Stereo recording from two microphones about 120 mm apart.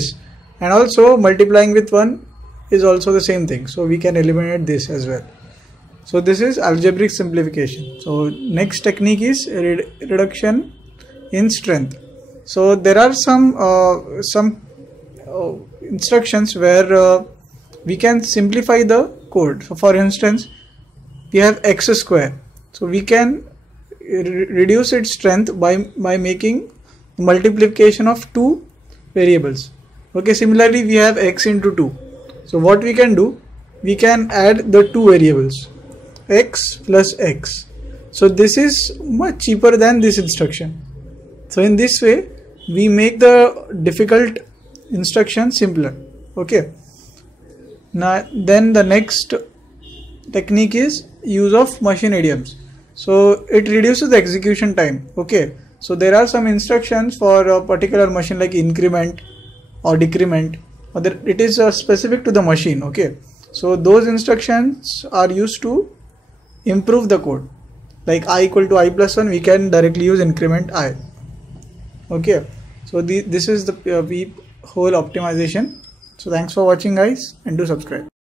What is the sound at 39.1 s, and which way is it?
Speech, 15° left (ahead or behind).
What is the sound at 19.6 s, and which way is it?
Speech, 5° right (ahead or behind).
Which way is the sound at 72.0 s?
Centre (ahead or behind).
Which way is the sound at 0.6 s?
5° right (ahead or behind).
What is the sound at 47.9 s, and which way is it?
Speech, 5° left (ahead or behind).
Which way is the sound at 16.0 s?
5° right (ahead or behind).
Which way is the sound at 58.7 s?
5° left (ahead or behind).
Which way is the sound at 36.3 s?
15° left (ahead or behind).